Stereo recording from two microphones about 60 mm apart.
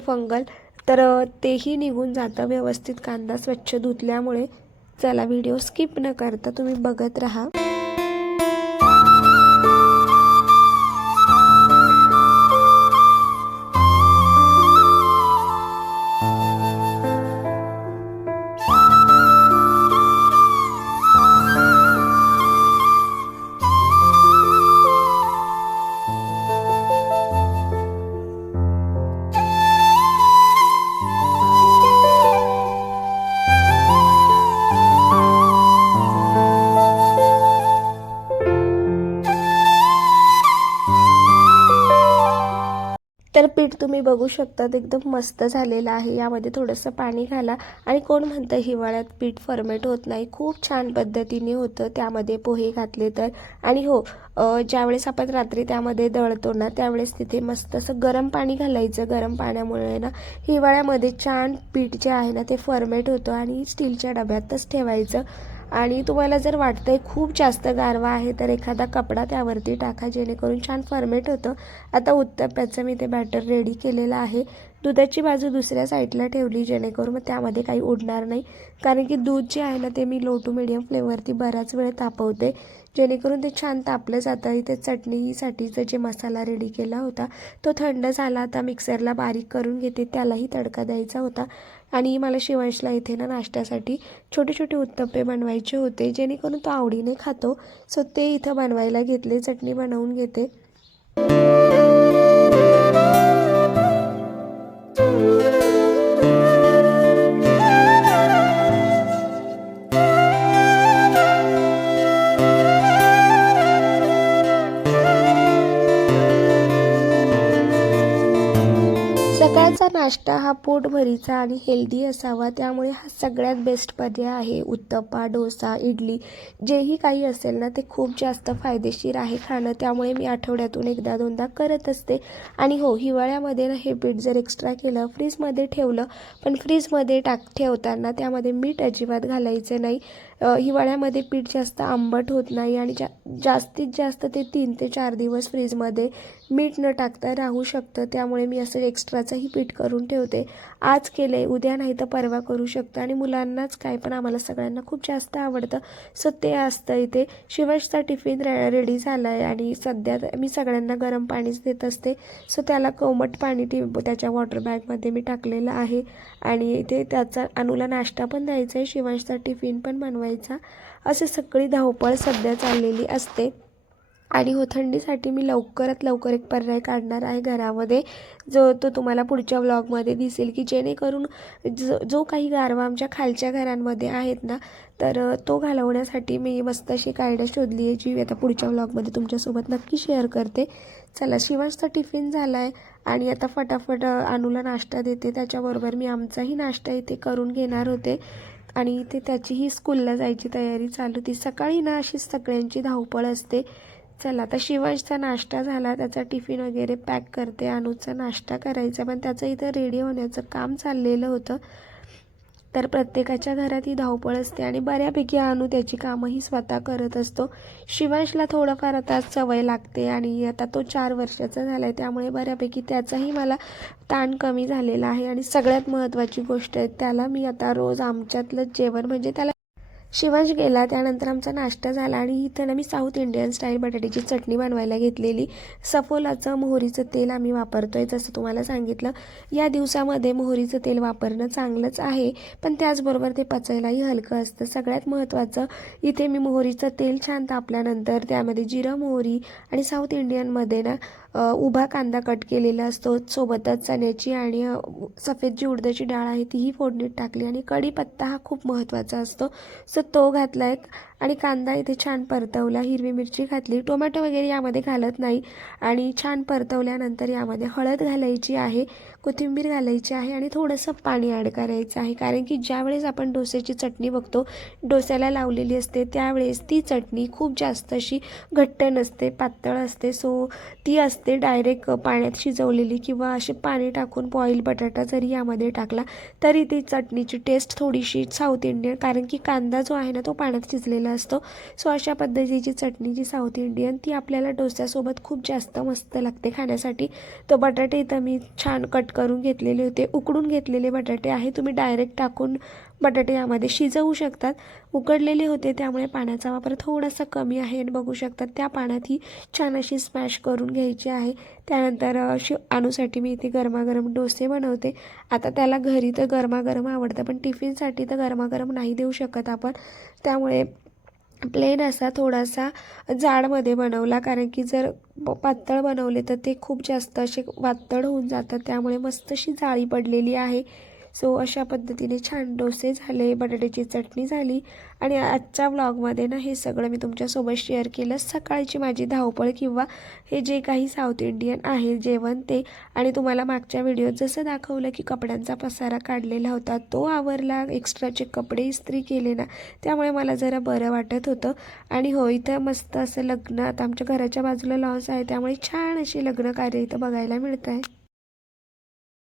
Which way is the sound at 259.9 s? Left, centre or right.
Right.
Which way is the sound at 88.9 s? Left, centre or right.
Right.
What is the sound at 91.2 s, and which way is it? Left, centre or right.
A woman's voice, right.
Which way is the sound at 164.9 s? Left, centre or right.
Right.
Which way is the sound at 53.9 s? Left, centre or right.
Centre.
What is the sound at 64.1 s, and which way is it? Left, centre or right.
A woman's voice, right.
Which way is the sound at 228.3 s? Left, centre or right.
Right.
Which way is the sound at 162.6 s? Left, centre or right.
Right.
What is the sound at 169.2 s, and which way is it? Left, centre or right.
A woman's voice, right.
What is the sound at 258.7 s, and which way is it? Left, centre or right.
A woman's voice, right.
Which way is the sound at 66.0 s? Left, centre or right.
Right.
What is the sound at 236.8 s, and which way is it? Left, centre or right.
A woman's voice, right.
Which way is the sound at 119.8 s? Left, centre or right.
Right.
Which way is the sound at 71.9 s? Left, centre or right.
Right.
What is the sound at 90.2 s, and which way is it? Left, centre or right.
A woman's voice, right.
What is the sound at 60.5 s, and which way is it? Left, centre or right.
A woman's voice, right.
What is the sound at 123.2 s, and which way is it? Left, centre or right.
A woman's voice, right.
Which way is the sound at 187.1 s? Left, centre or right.
Right.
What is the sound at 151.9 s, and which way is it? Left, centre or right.
A woman's voice, right.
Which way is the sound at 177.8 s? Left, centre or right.
Centre.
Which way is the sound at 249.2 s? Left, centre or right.
Right.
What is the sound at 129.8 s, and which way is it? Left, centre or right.
A woman's voice, centre.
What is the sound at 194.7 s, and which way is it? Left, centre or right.
Speech, right.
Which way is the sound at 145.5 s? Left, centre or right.
Right.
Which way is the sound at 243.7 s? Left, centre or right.
Right.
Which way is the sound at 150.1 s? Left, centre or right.
Right.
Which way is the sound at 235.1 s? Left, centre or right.
Centre.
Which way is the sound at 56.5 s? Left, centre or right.
Right.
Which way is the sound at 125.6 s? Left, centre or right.
Right.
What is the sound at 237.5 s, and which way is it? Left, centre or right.
A woman's voice, right.